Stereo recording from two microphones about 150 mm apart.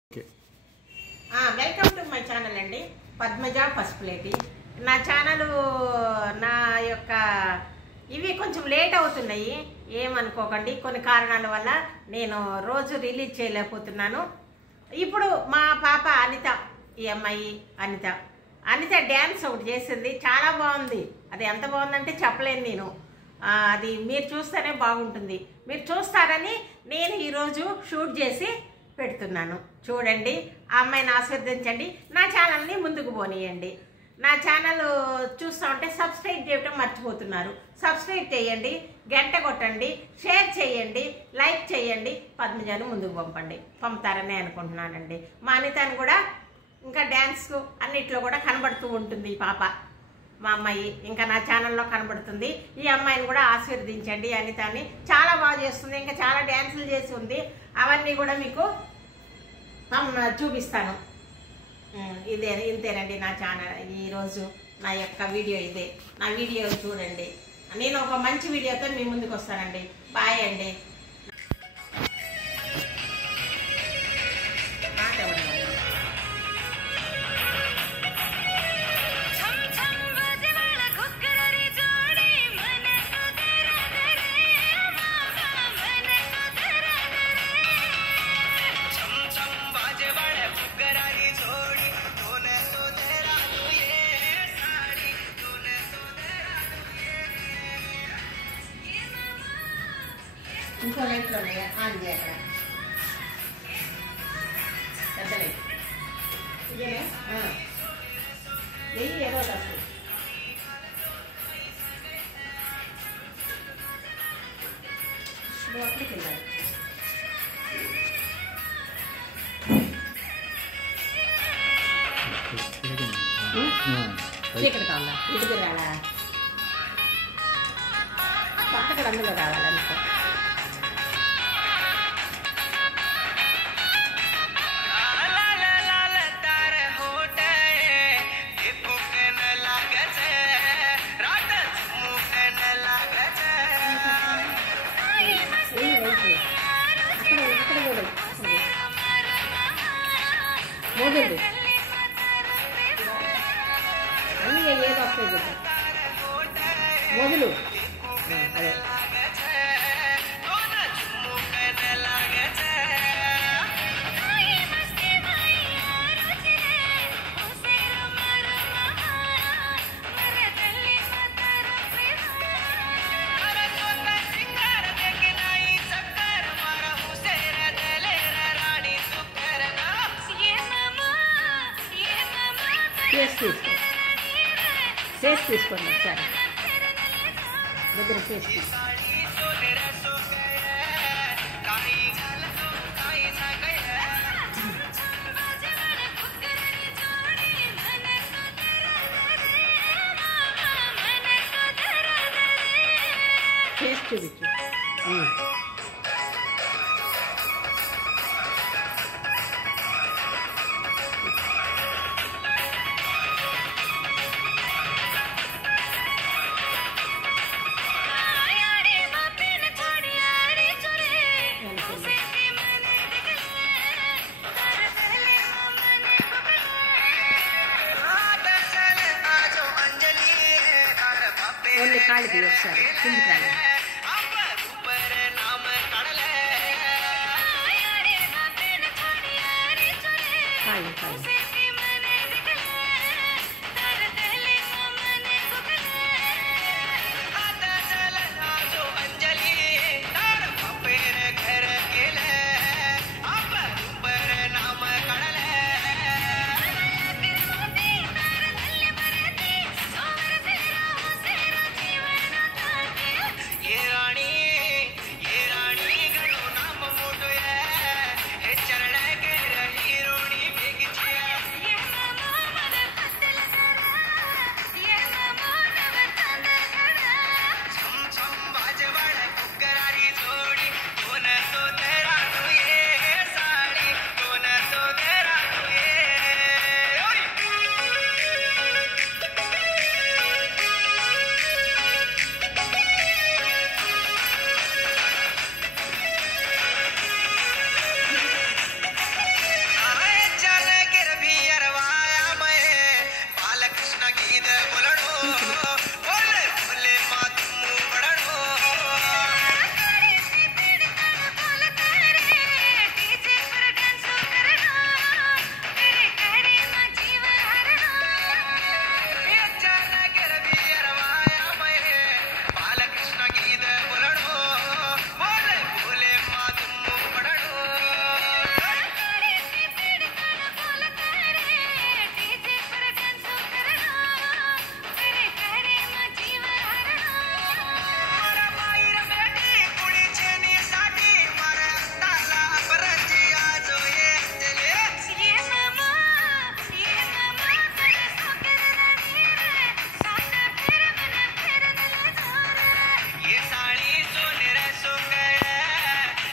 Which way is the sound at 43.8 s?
15° right (ahead or behind).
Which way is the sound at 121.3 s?
10° right (ahead or behind).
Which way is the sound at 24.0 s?
Centre (ahead or behind).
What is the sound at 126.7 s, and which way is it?
Music, 15° right (ahead or behind).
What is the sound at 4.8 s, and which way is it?
A woman's voice, 5° right (ahead or behind).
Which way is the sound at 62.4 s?
Centre (ahead or behind).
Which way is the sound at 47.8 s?
15° right (ahead or behind).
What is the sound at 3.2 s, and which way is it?
A woman's voice, 20° right (ahead or behind).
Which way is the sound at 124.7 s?
Centre (ahead or behind).